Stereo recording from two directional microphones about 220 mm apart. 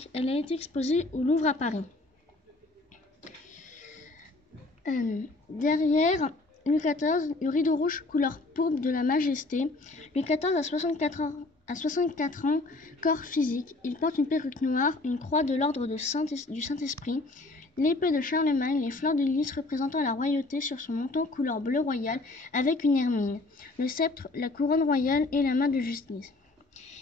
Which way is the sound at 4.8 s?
35° left (ahead or behind).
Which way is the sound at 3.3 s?
35° left (ahead or behind).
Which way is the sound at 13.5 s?
40° left (ahead or behind).